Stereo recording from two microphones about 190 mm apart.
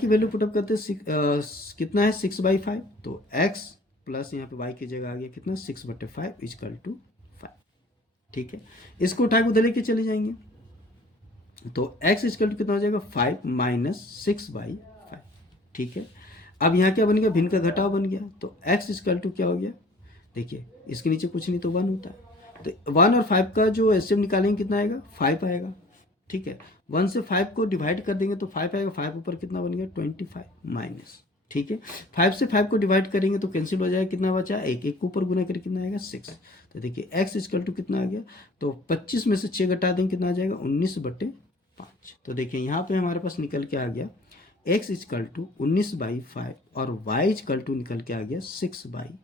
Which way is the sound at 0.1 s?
50° left (ahead or behind).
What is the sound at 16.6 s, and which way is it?
Speech, 50° left (ahead or behind).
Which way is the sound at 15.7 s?
45° left (ahead or behind).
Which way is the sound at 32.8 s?
45° left (ahead or behind).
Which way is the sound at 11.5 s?
50° left (ahead or behind).